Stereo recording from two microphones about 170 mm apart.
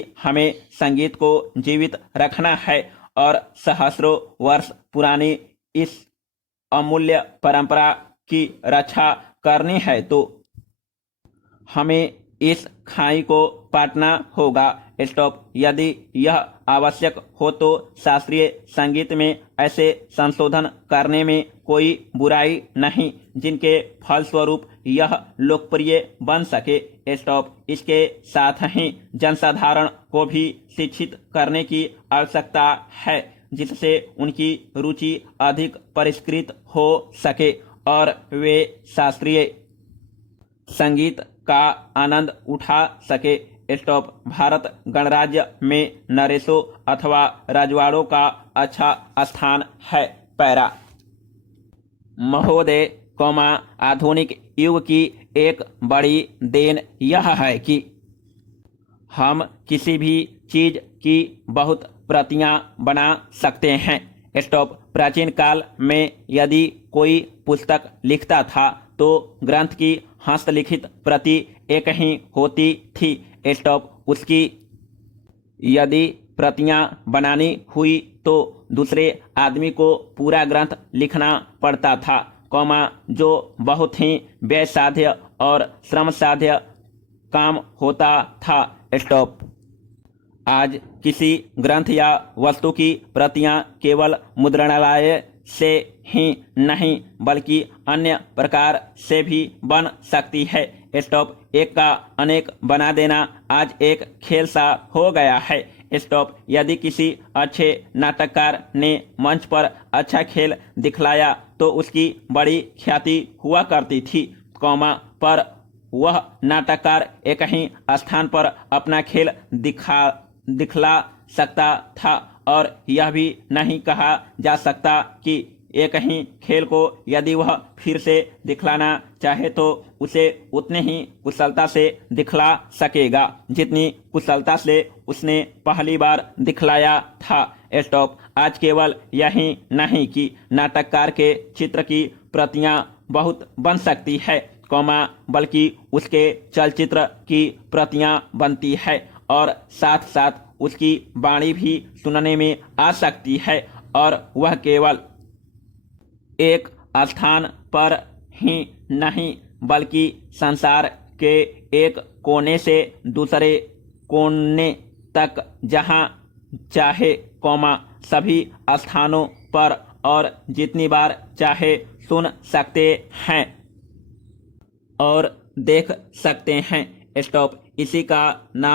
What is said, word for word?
हमें संगीत को जीवित रखना है और सहस्रों वर्ष पुरानी इस अमूल्य परंपरा की रक्षा करनी है तो हमें इस खाई को पाटना होगा। स्टॉप। यदि यह आवश्यक हो तो शास्त्रीय संगीत में ऐसे संशोधन करने में कोई बुराई नहीं जिनके फलस्वरूप यह लोकप्रिय बन सके। स्टॉप। इसके साथ ही जनसाधारण को भी शिक्षित करने की आवश्यकता है जिससे उनकी रुचि अधिक परिष्कृत हो सके और वे शास्त्रीय संगीत का आनंद उठा सके। स्टॉप। भारत गणराज्य में नरेशों अथवा रजवाड़ों का अच्छा स्थान है। पैरा। महोदय कौमा आधुनिक युग की एक बड़ी देन यह है कि हम किसी भी चीज की बहुत प्रतियां बना सकते हैं। स्टॉप। प्राचीन काल में यदि कोई पुस्तक लिखता था तो ग्रंथ की हस्तलिखित प्रति एक ही होती थी। स्टॉप। उसकी यदि प्रतियां बनानी हुई तो दूसरे आदमी को पूरा ग्रंथ लिखना पड़ता था, कौमा जो बहुत ही व्यय साध्य और श्रम साध्य काम होता था। स्टॉप। आज किसी ग्रंथ या वस्तु की प्रतियां केवल मुद्रणालय से ही नहीं बल्कि अन्य प्रकार से भी बन सकती है। स्टॉप। एक का अनेक बना देना आज एक खेल सा हो गया है। स्टॉप। यदि किसी अच्छे नाटककार ने मंच पर अच्छा खेल दिखलाया तो उसकी बड़ी ख्याति हुआ करती थी, कौमा पर वह नाटककार एक ही स्थान पर अपना खेल दिखा दिखला सकता था और यह भी नहीं कहा जा सकता कि एक ही खेल को यदि वह फिर से दिखलाना चाहे तो उसे उतने ही कुशलता से दिखला सकेगा जितनी कुशलता से उसने पहली बार दिखलाया था। स्टॉप। आज केवल यही नहीं कि नाटककार के चित्र की प्रतियां बहुत बन सकती है, कौमा बल्कि उसके चलचित्र की प्रतियां बनती है और साथ साथ उसकी वाणी भी सुनने में आ सकती है और वह केवल एक स्थान पर ही नहीं बल्कि संसार के एक कोने से दूसरे कोने तक जहां चाहे, कौमा सभी स्थानों पर और जितनी बार चाहे सुन सकते हैं और देख सकते हैं। स्टॉप। इसी का नाम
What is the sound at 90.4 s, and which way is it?
Speech, 55° left (ahead or behind).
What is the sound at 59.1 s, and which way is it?
Speech, 55° left (ahead or behind).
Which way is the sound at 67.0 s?
55° left (ahead or behind).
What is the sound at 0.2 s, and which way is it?
Speech, 55° left (ahead or behind).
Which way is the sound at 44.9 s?
55° left (ahead or behind).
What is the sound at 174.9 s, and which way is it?
Speech, 55° left (ahead or behind).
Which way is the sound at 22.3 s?
55° left (ahead or behind).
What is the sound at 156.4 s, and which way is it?
Speech, 55° left (ahead or behind).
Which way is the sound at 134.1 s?
50° left (ahead or behind).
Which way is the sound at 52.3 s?
55° left (ahead or behind).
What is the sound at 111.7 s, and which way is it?
Speech, 50° left (ahead or behind).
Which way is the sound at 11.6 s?
55° left (ahead or behind).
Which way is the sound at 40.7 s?
60° left (ahead or behind).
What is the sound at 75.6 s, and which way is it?
Speech, 60° left (ahead or behind).